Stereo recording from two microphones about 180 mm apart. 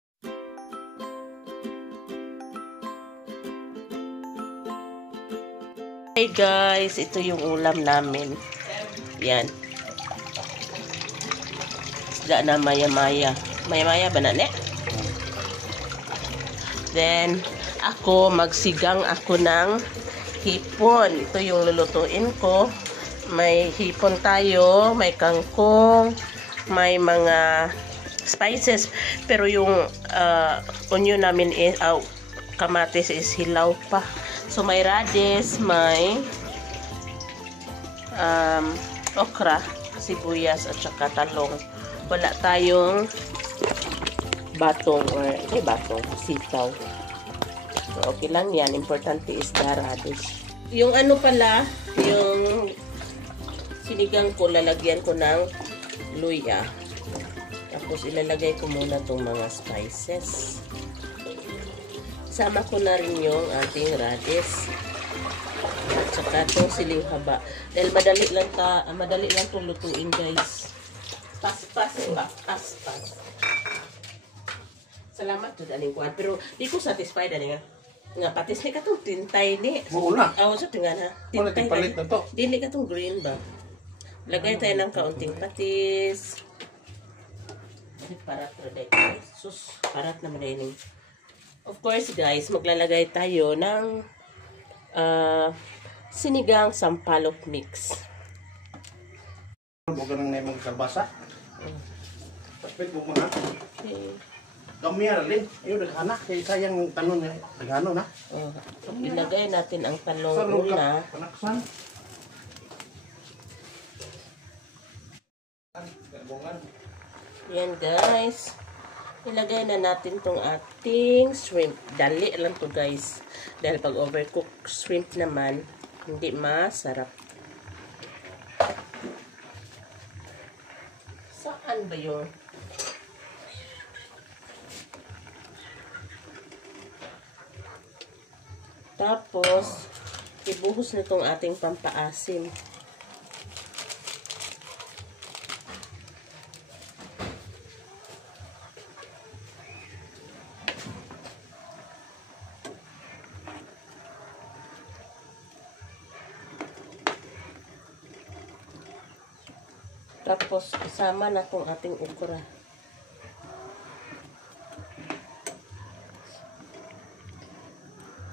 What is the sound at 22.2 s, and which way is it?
Speech, 10° left (ahead or behind).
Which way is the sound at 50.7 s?
60° left (ahead or behind).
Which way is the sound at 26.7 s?
5° right (ahead or behind).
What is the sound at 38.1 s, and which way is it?
Speech, centre (ahead or behind).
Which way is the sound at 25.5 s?
25° left (ahead or behind).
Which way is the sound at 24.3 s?
Centre (ahead or behind).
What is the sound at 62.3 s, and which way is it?
Speech, 50° left (ahead or behind).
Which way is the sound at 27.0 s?
10° left (ahead or behind).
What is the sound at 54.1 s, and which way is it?
Speech, 65° left (ahead or behind).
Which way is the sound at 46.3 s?
10° left (ahead or behind).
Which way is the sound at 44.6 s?
5° left (ahead or behind).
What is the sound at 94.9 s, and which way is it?
A woman's voice, 45° left (ahead or behind).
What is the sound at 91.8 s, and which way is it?
Speech, 70° left (ahead or behind).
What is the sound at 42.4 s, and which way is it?
Speech, 5° left (ahead or behind).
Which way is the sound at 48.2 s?
20° left (ahead or behind).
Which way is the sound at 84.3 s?
60° left (ahead or behind).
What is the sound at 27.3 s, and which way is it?
Speech, 5° right (ahead or behind).